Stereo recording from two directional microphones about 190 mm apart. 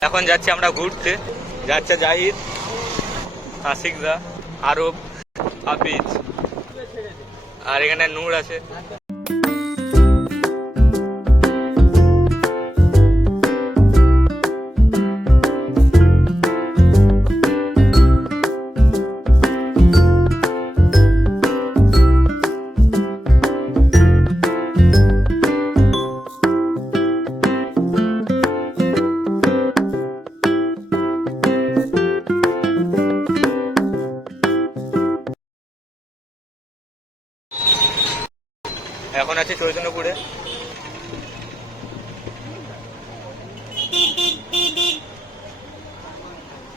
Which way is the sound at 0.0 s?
Centre (ahead or behind).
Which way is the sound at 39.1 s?
Centre (ahead or behind).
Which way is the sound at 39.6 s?
10° left (ahead or behind).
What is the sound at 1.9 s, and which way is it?
Speech, 15° left (ahead or behind).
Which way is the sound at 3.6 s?
Centre (ahead or behind).